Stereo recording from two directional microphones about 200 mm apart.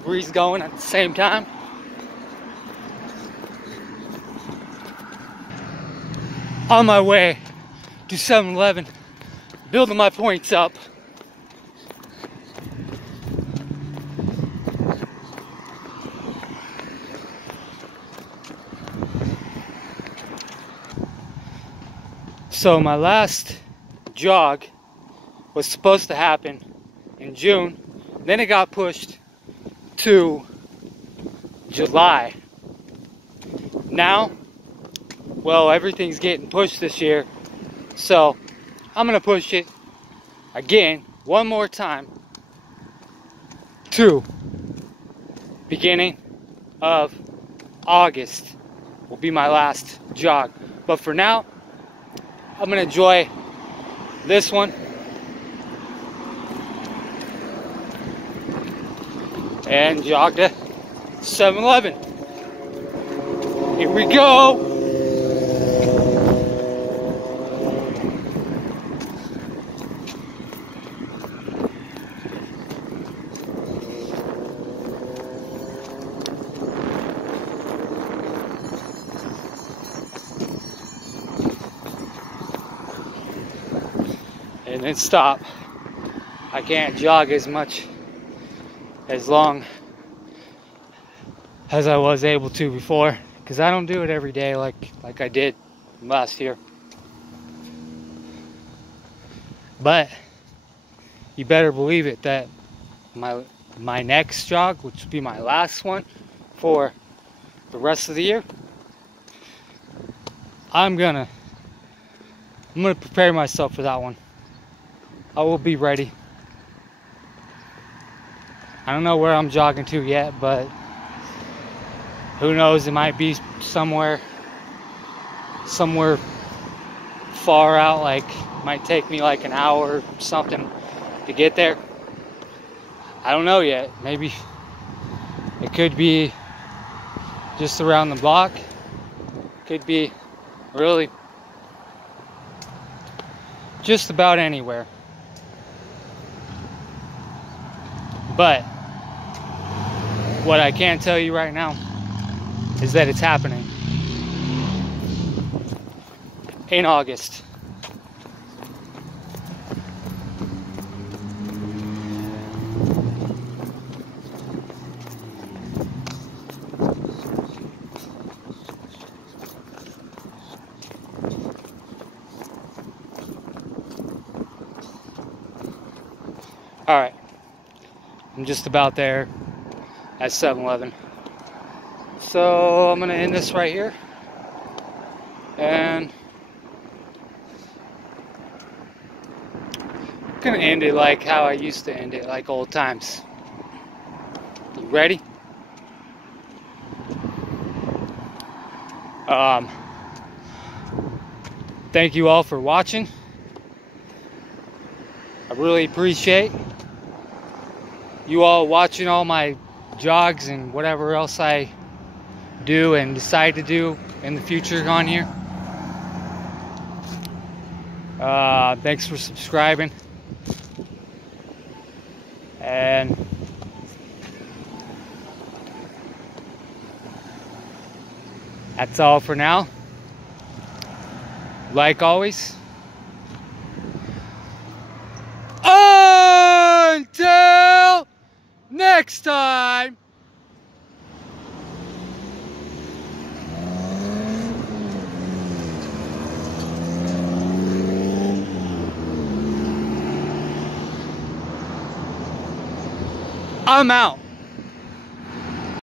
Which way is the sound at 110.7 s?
Centre (ahead or behind).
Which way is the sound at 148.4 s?
Centre (ahead or behind).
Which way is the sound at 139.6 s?
Centre (ahead or behind).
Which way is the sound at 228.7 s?
10° left (ahead or behind).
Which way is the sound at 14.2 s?
10° left (ahead or behind).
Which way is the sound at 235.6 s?
Centre (ahead or behind).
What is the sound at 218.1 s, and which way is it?
Speech, 10° left (ahead or behind).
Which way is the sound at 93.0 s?
10° left (ahead or behind).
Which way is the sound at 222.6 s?
10° left (ahead or behind).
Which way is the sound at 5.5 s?
45° left (ahead or behind).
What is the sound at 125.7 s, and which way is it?
Speech, centre (ahead or behind).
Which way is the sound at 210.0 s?
Centre (ahead or behind).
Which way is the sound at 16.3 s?
40° left (ahead or behind).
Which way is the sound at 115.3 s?
5° left (ahead or behind).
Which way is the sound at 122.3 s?
5° left (ahead or behind).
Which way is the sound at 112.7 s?
Centre (ahead or behind).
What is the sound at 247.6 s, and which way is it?
Vehicle, 50° left (ahead or behind).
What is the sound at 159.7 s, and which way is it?
Vehicle, 10° left (ahead or behind).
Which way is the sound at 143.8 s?
Centre (ahead or behind).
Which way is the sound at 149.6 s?
40° left (ahead or behind).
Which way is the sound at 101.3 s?
5° left (ahead or behind).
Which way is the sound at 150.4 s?
Centre (ahead or behind).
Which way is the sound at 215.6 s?
15° right (ahead or behind).